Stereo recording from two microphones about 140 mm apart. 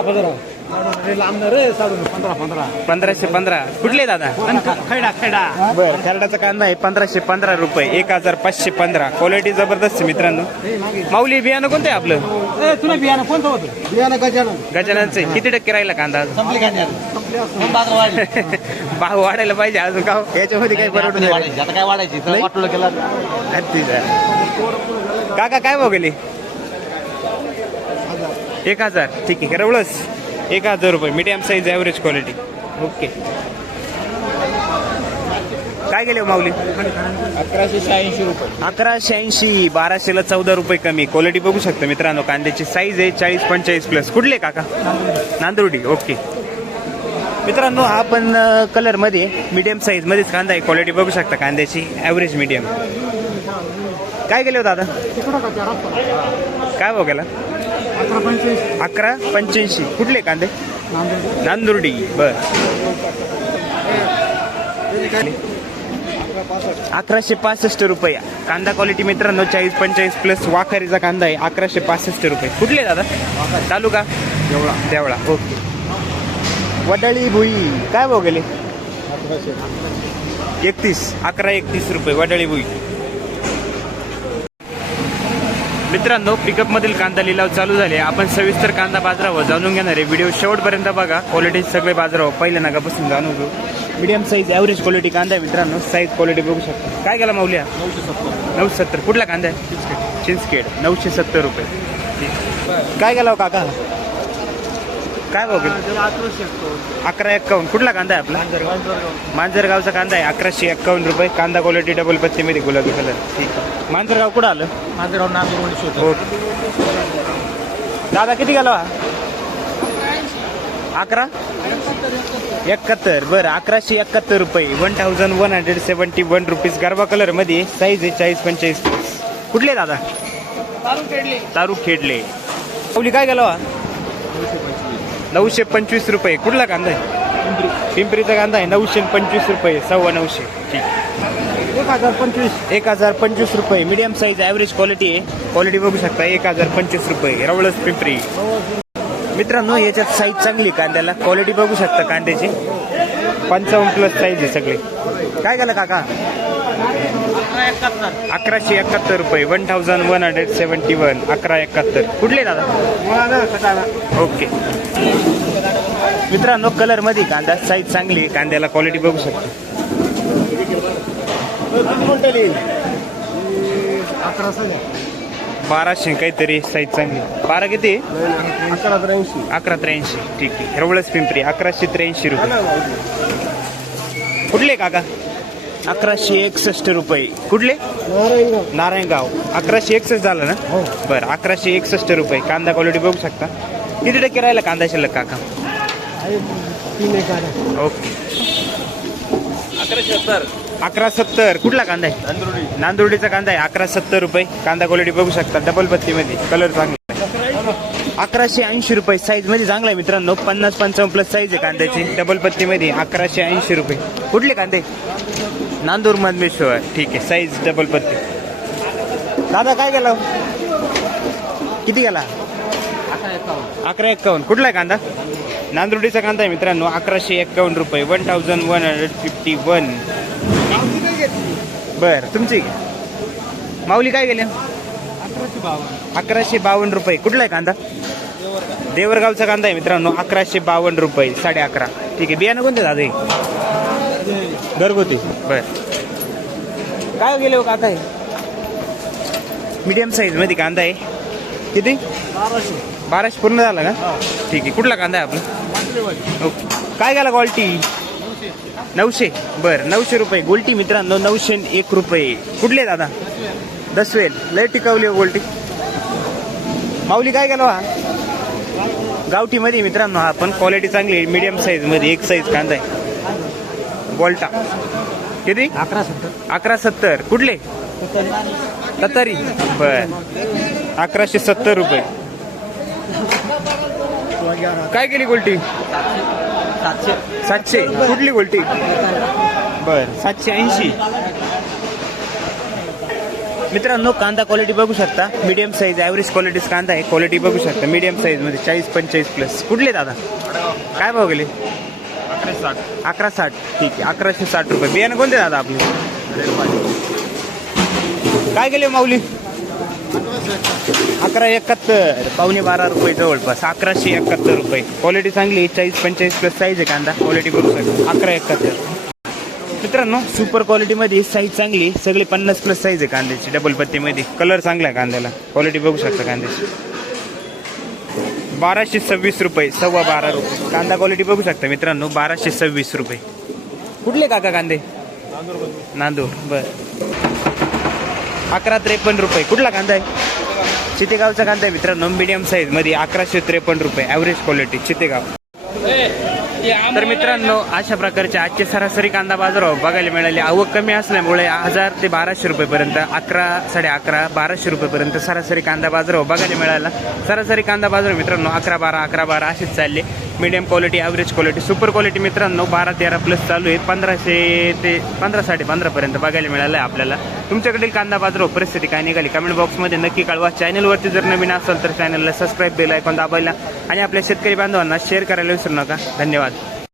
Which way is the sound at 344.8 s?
15° left (ahead or behind).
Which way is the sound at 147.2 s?
15° left (ahead or behind).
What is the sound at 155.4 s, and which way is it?
A man's voice, 20° right (ahead or behind).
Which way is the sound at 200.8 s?
5° right (ahead or behind).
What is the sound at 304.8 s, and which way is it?
Speech, centre (ahead or behind).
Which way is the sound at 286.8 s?
20° right (ahead or behind).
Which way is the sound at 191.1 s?
Centre (ahead or behind).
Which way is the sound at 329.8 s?
10° right (ahead or behind).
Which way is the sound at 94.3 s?
40° right (ahead or behind).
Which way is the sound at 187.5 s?
10° right (ahead or behind).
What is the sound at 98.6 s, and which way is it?
Speech, 5° left (ahead or behind).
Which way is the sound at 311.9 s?
30° right (ahead or behind).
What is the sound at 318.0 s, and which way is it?
Speech, 10° left (ahead or behind).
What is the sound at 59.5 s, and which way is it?
A man's voice, 35° right (ahead or behind).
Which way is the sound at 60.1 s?
20° right (ahead or behind).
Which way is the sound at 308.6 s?
Centre (ahead or behind).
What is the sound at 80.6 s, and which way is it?
Speech, 20° right (ahead or behind).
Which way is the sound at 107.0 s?
5° right (ahead or behind).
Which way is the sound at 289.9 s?
25° right (ahead or behind).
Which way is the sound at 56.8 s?
5° right (ahead or behind).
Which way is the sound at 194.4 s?
10° left (ahead or behind).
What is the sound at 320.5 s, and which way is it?
Speech, 30° right (ahead or behind).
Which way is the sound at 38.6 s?
30° right (ahead or behind).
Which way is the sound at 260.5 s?
30° right (ahead or behind).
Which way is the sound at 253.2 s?
20° right (ahead or behind).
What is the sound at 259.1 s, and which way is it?
Speech, 5° right (ahead or behind).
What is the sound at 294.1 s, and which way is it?
A man's voice, 35° right (ahead or behind).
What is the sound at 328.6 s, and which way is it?
Speech, 5° right (ahead or behind).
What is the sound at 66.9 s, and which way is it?
A man's voice, 30° right (ahead or behind).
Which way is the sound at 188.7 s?
15° right (ahead or behind).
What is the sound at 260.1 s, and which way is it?
Speech, 20° right (ahead or behind).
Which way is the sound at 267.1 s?
30° right (ahead or behind).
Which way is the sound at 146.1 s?
10° right (ahead or behind).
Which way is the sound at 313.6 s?
5° right (ahead or behind).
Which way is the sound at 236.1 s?
10° right (ahead or behind).